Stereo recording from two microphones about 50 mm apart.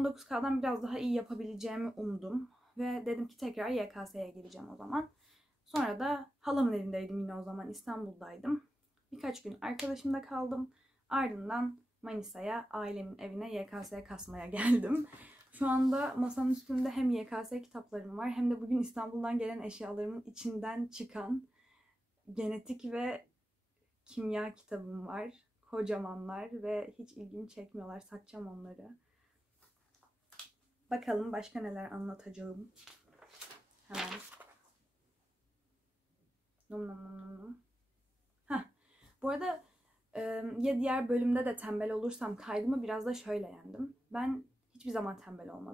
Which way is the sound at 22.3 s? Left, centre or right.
Centre.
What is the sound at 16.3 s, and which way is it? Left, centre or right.
Speech, centre.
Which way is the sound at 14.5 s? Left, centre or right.
Right.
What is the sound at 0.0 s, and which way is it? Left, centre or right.
A woman's voice, centre.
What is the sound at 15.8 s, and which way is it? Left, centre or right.
Speech, centre.